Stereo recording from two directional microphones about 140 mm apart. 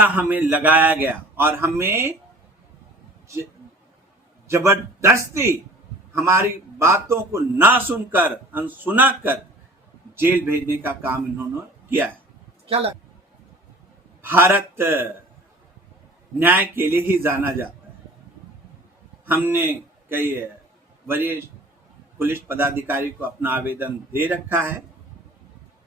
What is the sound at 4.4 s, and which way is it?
A man's voice, 20° right (ahead or behind).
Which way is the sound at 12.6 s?
45° right (ahead or behind).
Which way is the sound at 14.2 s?
15° right (ahead or behind).